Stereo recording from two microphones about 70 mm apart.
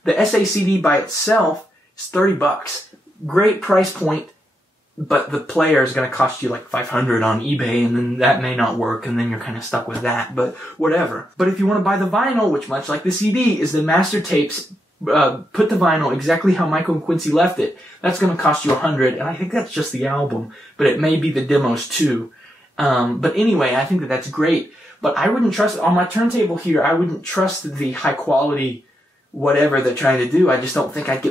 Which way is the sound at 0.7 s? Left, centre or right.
Left.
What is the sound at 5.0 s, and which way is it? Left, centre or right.
Speech, centre.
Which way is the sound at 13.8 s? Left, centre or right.
Centre.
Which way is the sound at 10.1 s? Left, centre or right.
Left.